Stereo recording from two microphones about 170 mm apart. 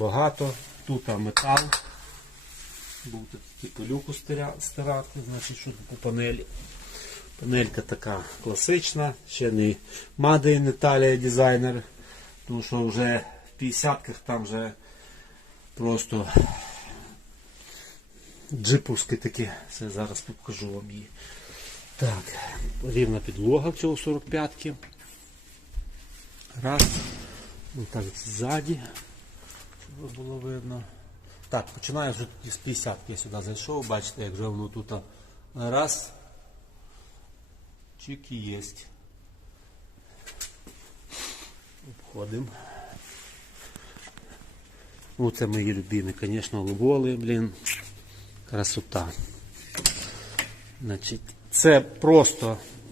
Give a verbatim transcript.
багато. Тут метал. Будете пилюку стирати, значить, що тут по панелі. Панелька така класична, ще не Made in Italia дизайнер, тому що вже в п'ятдесятках там вже просто джиповські такі, це зараз покажу вам її. Так, рівна підлога в цього сорок п'ятки. Раз, ось так ззаді, щоб було видно. Так, починаю вже з п'ятдесятки, я сюди зайшов, бачите, як вже воно тут раз, чик і є. Обходимо. Ну, це мої любимі, звісно, ловоли, блін, красота. Значить, це просто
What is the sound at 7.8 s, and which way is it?
Speech, 25° left (ahead or behind).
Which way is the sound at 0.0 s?
25° left (ahead or behind).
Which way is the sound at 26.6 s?
10° right (ahead or behind).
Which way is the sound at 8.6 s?
40° left (ahead or behind).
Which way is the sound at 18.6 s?
20° left (ahead or behind).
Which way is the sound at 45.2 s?
20° left (ahead or behind).